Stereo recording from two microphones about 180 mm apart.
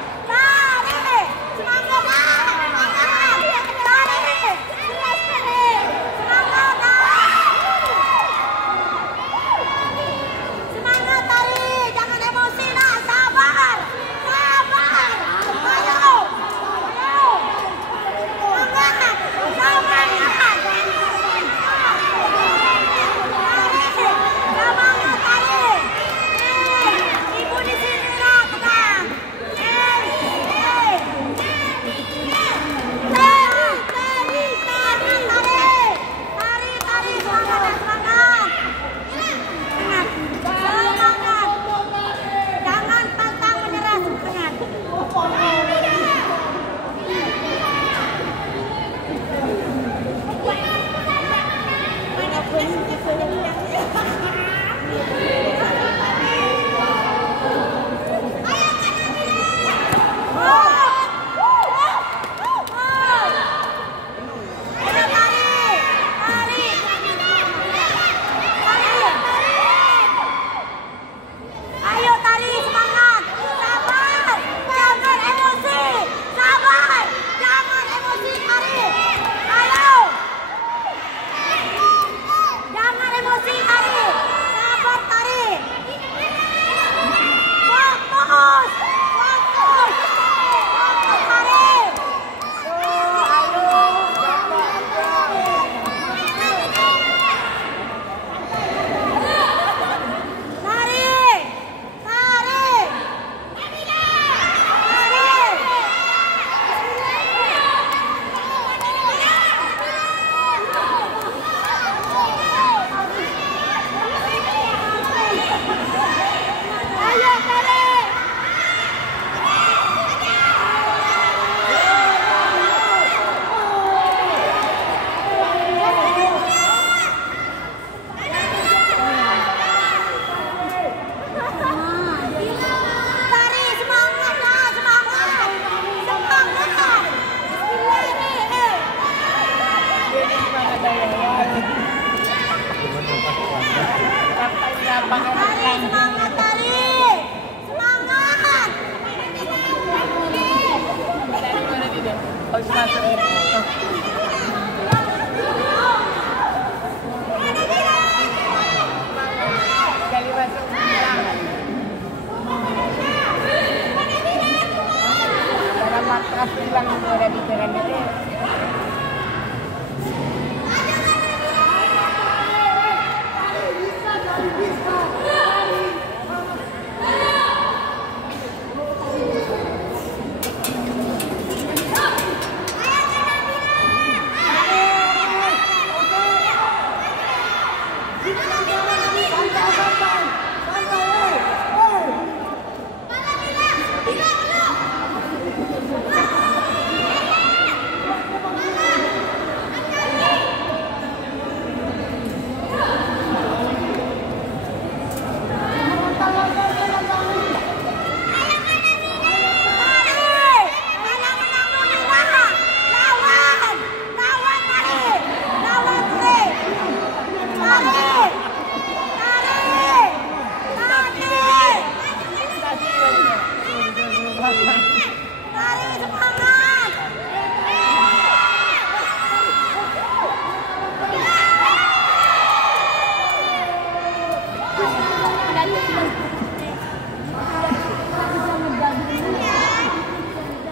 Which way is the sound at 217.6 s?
15° right (ahead or behind).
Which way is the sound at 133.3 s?
20° right (ahead or behind).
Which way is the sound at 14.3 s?
15° right (ahead or behind).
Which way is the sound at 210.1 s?
10° right (ahead or behind).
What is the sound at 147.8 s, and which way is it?
Children playing, 20° right (ahead or behind).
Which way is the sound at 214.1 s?
15° right (ahead or behind).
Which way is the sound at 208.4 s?
35° right (ahead or behind).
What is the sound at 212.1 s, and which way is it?
Run, 15° right (ahead or behind).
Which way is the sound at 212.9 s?
15° right (ahead or behind).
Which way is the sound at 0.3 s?
10° right (ahead or behind).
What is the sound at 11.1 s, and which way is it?
Run, 20° right (ahead or behind).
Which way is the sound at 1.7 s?
20° right (ahead or behind).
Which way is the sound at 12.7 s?
15° right (ahead or behind).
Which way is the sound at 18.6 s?
15° right (ahead or behind).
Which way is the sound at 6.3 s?
15° right (ahead or behind).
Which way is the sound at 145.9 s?
20° right (ahead or behind).